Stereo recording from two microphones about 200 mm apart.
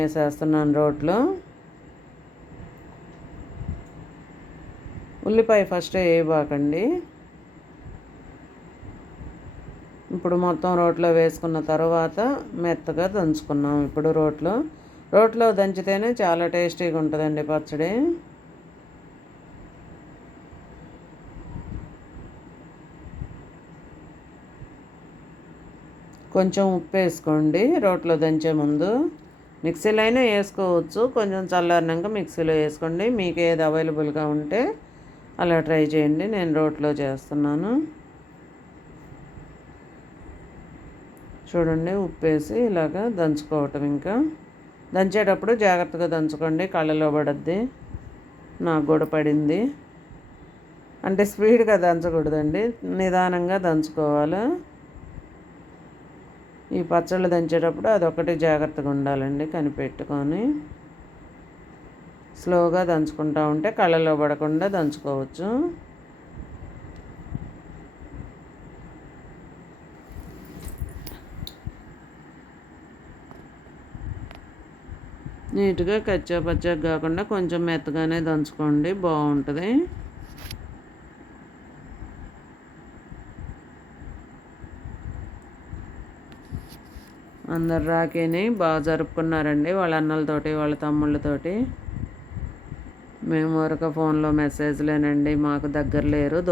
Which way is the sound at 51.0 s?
10° left (ahead or behind).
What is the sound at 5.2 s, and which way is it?
Speech, 15° left (ahead or behind).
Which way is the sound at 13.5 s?
20° left (ahead or behind).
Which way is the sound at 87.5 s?
Centre (ahead or behind).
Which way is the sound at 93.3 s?
Centre (ahead or behind).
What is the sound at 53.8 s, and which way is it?
Speech, 5° left (ahead or behind).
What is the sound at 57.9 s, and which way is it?
Speech, 15° left (ahead or behind).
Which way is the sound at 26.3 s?
20° left (ahead or behind).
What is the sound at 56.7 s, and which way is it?
Speech, 10° left (ahead or behind).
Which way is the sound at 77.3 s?
Centre (ahead or behind).